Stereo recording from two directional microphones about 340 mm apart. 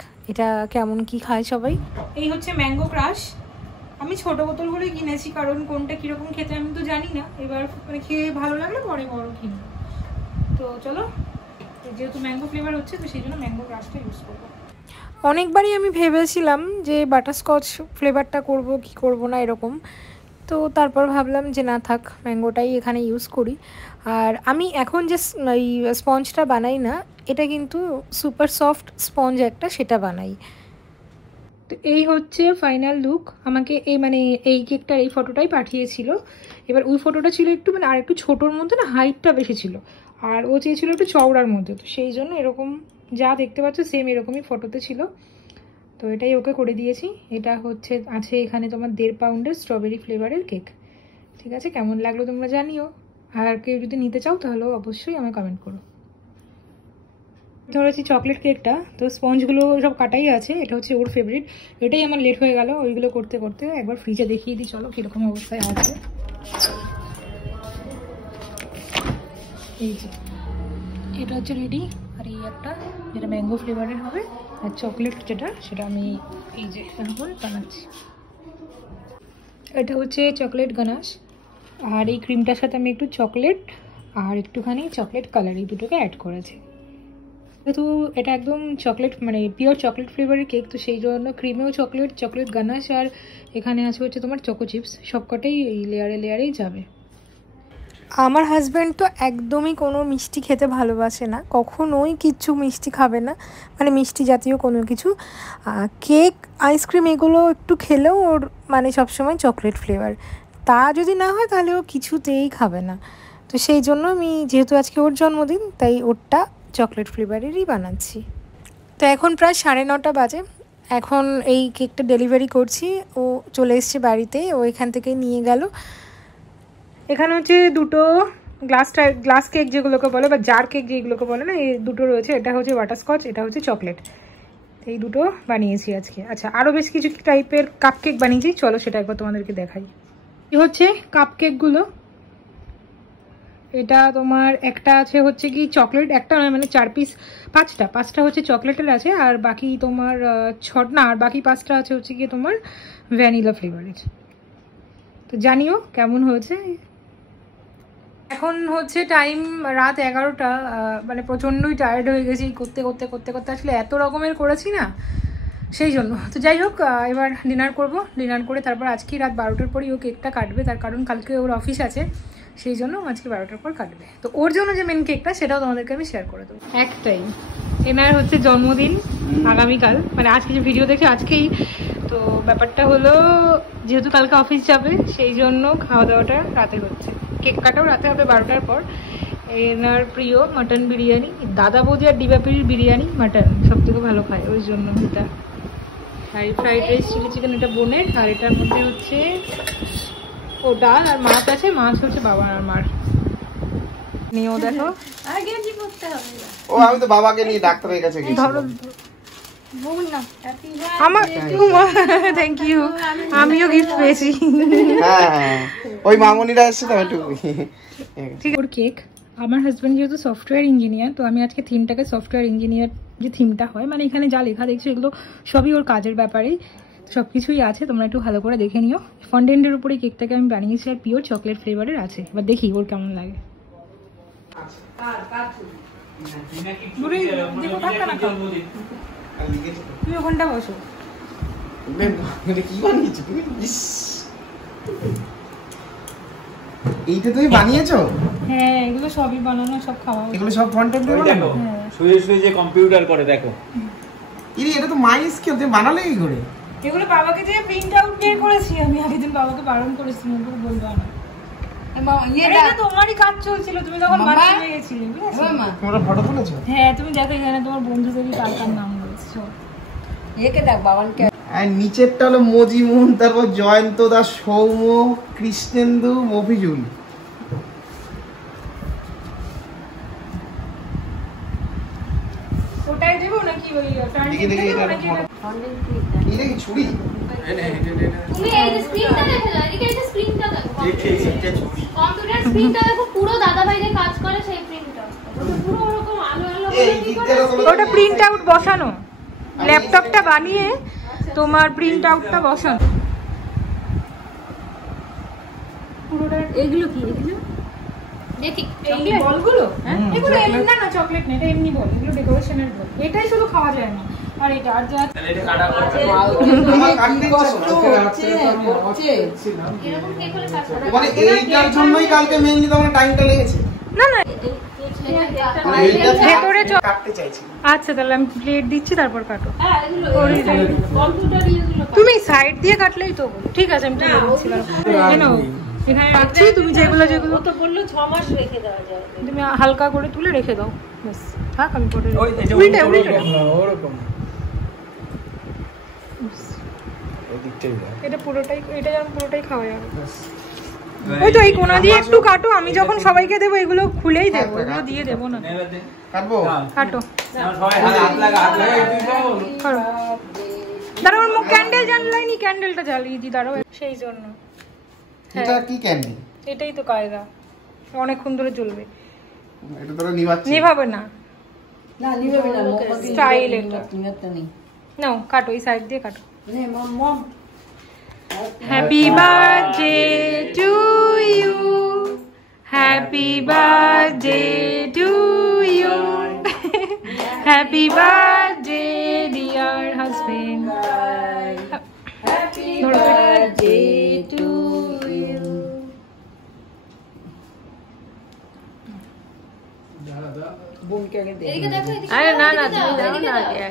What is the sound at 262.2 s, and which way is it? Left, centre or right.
A woman's voice, left.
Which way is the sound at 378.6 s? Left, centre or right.
Centre.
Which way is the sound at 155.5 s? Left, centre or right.
Centre.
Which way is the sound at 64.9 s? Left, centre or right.
Centre.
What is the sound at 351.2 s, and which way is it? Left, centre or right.
A woman's voice, centre.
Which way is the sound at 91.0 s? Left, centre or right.
Centre.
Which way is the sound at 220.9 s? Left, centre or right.
Centre.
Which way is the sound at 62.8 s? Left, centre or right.
Centre.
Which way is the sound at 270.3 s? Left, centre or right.
Left.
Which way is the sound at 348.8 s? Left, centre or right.
Centre.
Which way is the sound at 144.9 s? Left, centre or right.
Centre.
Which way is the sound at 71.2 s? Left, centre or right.
Centre.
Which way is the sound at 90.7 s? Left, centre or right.
Centre.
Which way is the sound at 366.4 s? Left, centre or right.
Centre.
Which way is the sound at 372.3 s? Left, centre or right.
Left.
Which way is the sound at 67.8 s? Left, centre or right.
Centre.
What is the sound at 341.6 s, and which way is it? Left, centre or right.
A woman's voice, centre.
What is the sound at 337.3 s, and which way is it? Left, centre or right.
A woman's voice, left.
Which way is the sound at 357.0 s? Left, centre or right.
Left.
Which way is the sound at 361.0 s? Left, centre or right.
Centre.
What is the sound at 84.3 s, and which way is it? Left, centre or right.
Speech, centre.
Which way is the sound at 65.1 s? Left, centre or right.
Centre.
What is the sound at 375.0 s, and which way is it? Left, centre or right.
A woman's voice, centre.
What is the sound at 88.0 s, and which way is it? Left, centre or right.
Speech, centre.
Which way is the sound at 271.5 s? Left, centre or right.
Centre.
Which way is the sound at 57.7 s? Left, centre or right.
Centre.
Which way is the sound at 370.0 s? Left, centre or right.
Centre.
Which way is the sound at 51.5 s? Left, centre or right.
Centre.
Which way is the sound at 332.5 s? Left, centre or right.
Centre.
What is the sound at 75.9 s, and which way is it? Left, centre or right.
A woman's voice, centre.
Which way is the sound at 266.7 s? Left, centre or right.
Centre.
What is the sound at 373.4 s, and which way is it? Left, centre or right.
A woman's voice, centre.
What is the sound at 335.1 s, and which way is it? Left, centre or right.
Speech, centre.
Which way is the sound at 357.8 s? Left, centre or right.
Centre.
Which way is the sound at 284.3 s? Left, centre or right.
Centre.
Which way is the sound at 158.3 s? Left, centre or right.
Centre.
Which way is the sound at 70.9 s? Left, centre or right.
Centre.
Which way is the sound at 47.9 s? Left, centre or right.
Centre.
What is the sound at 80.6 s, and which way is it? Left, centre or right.
Speech, centre.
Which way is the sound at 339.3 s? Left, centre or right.
Centre.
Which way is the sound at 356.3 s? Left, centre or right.
Centre.